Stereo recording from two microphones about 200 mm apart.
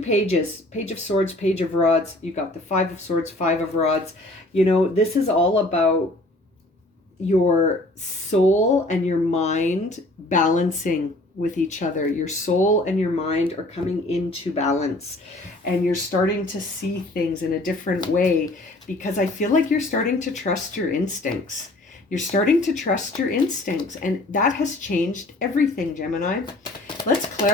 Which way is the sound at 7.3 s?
35° left (ahead or behind).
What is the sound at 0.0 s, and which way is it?
Speech, 35° left (ahead or behind).